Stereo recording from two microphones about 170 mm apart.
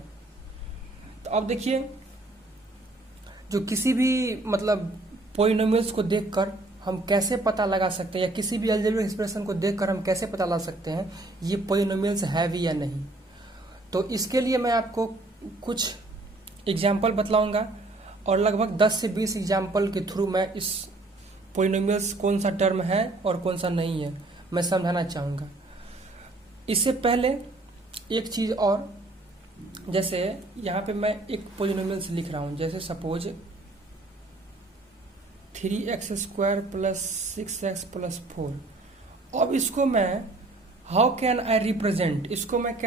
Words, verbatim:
तो अब देखिए, जो किसी भी मतलब पॉलिनोमियल्स को देखकर हम कैसे पता लगा सकते हैं, या किसी भी अलजेब्रिक एक्सप्रेशन को देखकर हम कैसे पता लगा सकते हैं ये पॉलिनोमियल्स है भी या नहीं। तो इसके लिए मैं आपको कुछ एग्जाम्पल बतलाऊंगा और लगभग दस से बीस एग्जाम्पल के थ्रू मैं इस पॉलिनोमियल्स कौन सा टर्म है और कौन सा नहीं है मैं समझाना चाहूँगा। इससे पहले एक चीज़ और, जैसे यहाँ पे मैं एक पॉलिनोमियल्स लिख रहा हूँ, जैसे suppose three x square plus six x plus four. अब इसको मैं हाउ कैन आई रिप्रेजेंट, इसको मैं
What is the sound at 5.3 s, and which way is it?
Speech, 35° right (ahead or behind).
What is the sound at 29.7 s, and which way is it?
Speech, 30° right (ahead or behind).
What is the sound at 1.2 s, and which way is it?
Speech, 40° right (ahead or behind).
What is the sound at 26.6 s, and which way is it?
Speech, 30° right (ahead or behind).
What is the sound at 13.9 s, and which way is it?
Speech, 20° right (ahead or behind).